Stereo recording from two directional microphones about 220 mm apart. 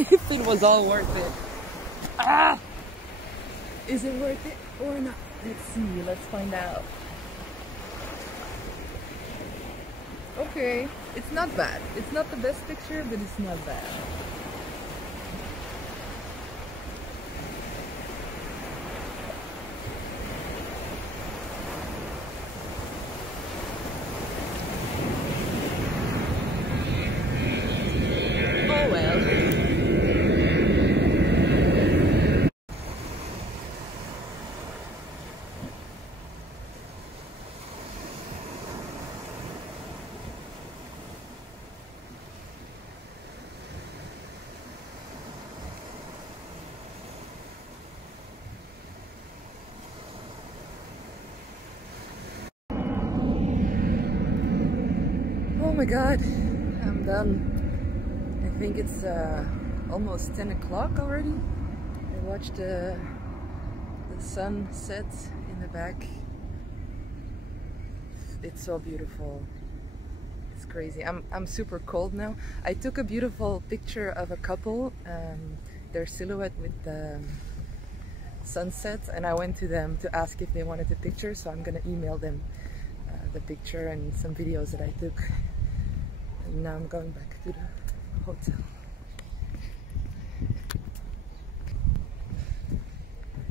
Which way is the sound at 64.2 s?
Centre (ahead or behind).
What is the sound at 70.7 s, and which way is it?
Speech, centre (ahead or behind).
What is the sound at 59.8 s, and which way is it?
Speech, 10° right (ahead or behind).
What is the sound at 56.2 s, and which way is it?
Vehicle, 45° right (ahead or behind).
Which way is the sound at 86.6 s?
10° right (ahead or behind).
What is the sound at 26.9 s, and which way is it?
Livestock, 50° right (ahead or behind).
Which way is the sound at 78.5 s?
10° right (ahead or behind).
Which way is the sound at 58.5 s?
10° right (ahead or behind).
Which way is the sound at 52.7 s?
10° right (ahead or behind).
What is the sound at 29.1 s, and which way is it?
Vehicle, 55° right (ahead or behind).